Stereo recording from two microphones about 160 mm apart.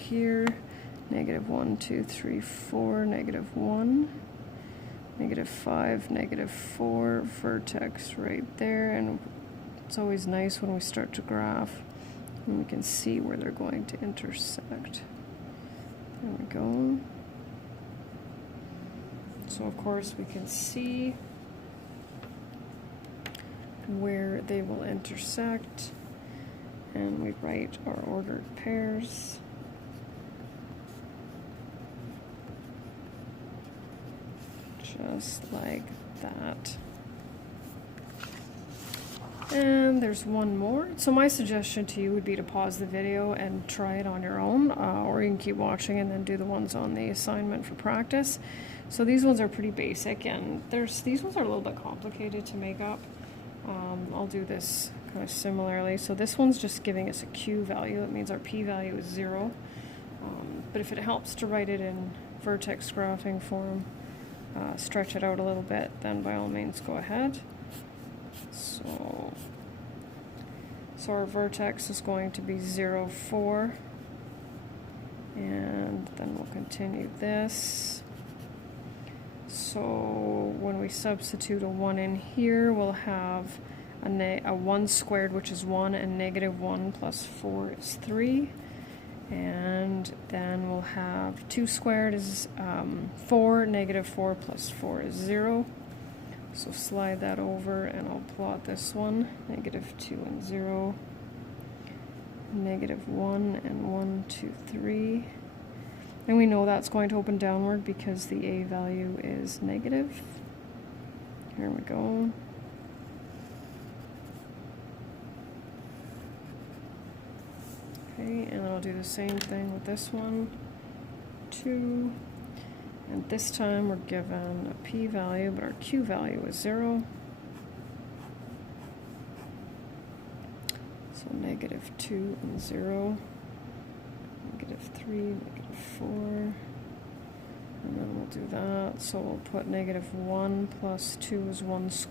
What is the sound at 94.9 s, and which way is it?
Speech, 50° left (ahead or behind).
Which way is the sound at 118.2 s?
60° left (ahead or behind).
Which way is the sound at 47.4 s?
60° left (ahead or behind).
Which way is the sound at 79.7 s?
50° left (ahead or behind).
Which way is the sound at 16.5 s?
60° left (ahead or behind).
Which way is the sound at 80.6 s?
60° left (ahead or behind).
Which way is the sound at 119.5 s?
50° left (ahead or behind).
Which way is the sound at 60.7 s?
50° left (ahead or behind).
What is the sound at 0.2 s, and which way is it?
Speech, 60° left (ahead or behind).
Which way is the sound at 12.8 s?
60° left (ahead or behind).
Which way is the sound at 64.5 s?
50° left (ahead or behind).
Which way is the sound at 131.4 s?
50° left (ahead or behind).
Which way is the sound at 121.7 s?
55° left (ahead or behind).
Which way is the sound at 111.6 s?
55° left (ahead or behind).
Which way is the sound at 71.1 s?
50° left (ahead or behind).